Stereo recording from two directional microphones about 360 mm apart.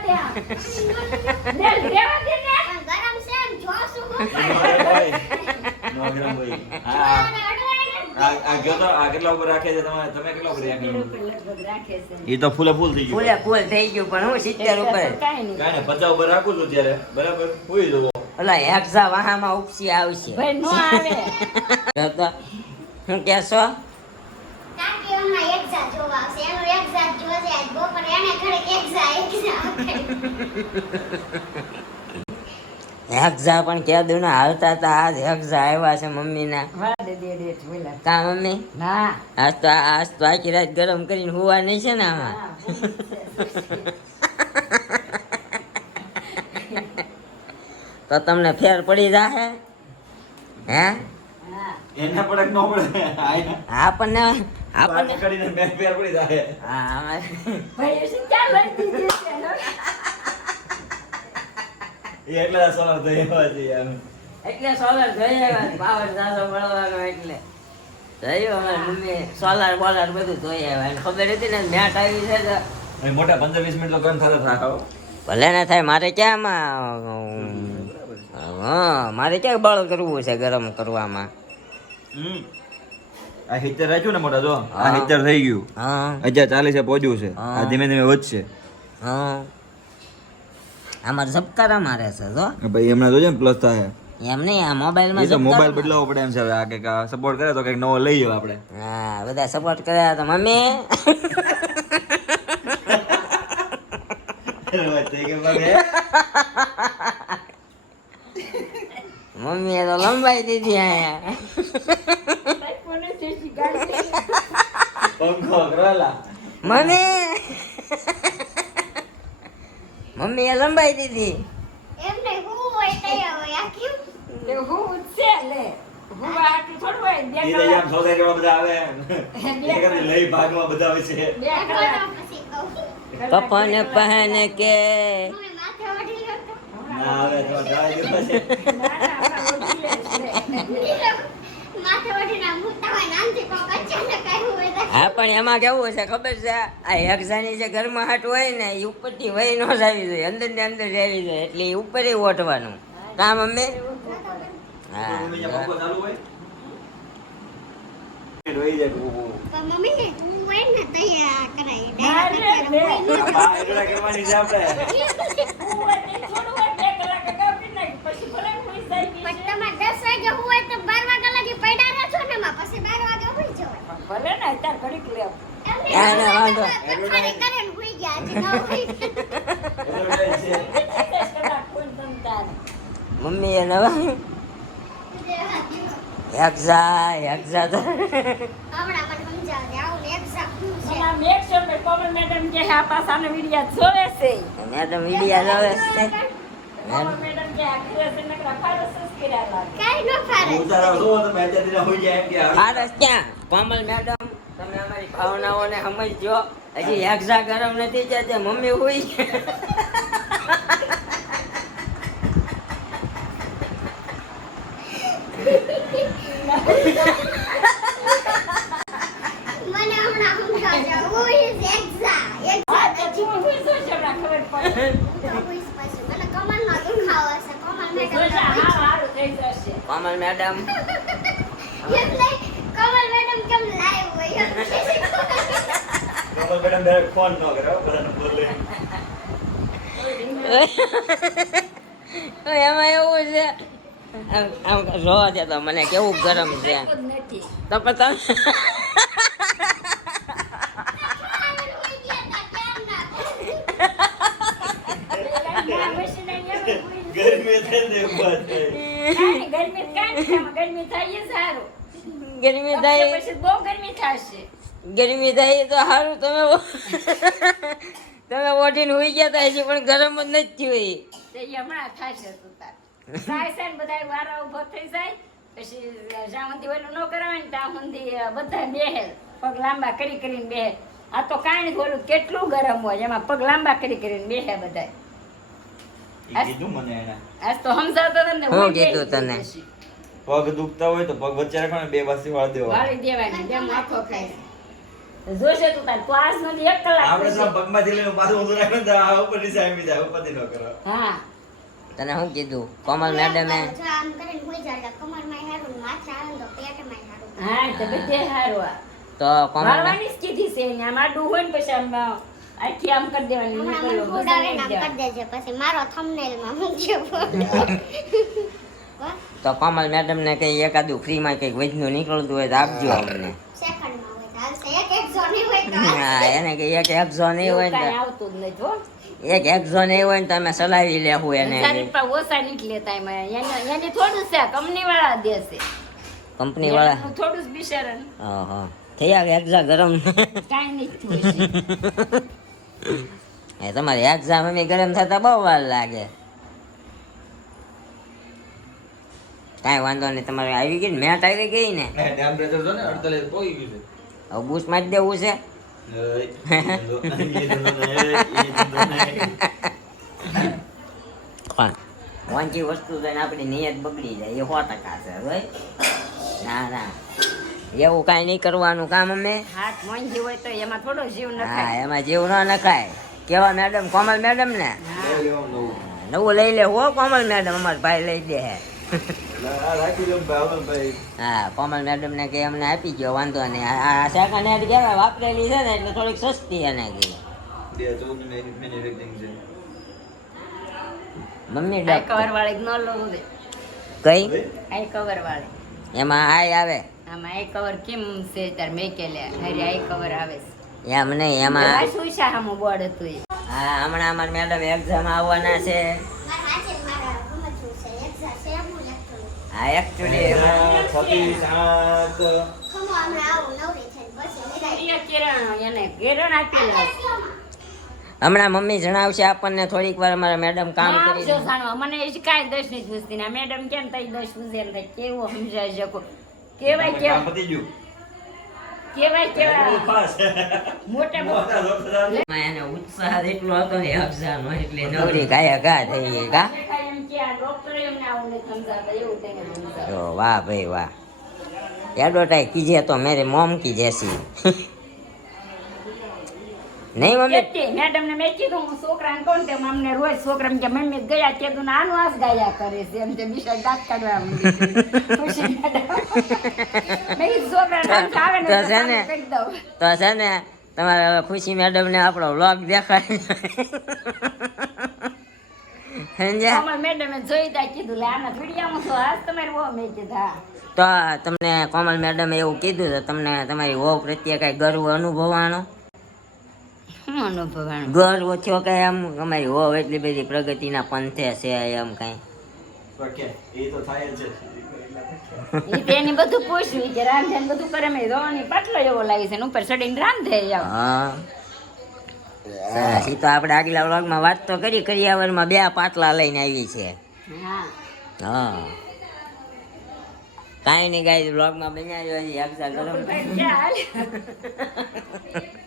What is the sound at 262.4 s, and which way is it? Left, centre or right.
Speech, centre.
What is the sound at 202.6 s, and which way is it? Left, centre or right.
Speech, centre.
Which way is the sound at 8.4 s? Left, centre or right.
Left.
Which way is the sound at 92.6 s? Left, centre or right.
Centre.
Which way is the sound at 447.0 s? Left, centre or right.
Centre.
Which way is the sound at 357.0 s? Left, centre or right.
Left.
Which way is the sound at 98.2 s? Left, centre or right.
Centre.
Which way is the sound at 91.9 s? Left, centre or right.
Left.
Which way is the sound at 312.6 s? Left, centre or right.
Centre.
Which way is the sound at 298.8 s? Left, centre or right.
Left.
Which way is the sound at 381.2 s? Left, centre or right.
Centre.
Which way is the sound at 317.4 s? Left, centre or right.
Left.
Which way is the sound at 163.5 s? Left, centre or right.
Left.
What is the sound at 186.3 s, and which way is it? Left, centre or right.
Speech, centre.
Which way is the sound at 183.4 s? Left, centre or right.
Centre.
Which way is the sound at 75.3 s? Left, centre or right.
Centre.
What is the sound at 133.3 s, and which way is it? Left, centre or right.
Speech, centre.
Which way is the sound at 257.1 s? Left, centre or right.
Left.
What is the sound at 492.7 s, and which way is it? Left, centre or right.
Speech, centre.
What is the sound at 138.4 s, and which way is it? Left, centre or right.
Chuckle, centre.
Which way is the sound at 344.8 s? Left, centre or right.
Centre.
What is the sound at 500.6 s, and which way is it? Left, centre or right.
Speech, centre.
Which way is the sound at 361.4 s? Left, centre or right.
Left.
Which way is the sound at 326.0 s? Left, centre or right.
Centre.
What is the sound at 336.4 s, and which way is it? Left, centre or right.
Speech, centre.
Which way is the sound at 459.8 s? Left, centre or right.
Centre.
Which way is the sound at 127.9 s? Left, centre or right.
Left.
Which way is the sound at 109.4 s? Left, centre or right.
Centre.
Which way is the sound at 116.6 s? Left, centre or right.
Centre.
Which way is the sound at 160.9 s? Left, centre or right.
Right.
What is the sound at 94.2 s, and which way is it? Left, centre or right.
Speech, centre.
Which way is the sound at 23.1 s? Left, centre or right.
Centre.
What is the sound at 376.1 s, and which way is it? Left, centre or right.
A man's voice, centre.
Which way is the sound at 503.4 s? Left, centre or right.
Left.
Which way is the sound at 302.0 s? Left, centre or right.
Centre.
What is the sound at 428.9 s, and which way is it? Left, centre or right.
A woman's voice, centre.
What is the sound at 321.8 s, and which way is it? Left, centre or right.
Speech, centre.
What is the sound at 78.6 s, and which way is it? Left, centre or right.
Speech, centre.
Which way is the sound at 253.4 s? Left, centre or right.
Centre.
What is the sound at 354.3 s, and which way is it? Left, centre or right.
Speech, centre.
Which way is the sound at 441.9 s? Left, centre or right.
Centre.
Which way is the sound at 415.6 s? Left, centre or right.
Centre.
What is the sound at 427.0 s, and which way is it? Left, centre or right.
A man's voice, centre.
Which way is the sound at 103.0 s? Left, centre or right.
Left.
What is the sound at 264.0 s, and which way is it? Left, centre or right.
A woman's voice, centre.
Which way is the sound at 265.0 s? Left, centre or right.
Centre.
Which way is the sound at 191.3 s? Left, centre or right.
Centre.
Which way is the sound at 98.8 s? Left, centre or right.
Centre.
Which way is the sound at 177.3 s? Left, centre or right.
Centre.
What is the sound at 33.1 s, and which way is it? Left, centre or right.
Speech, centre.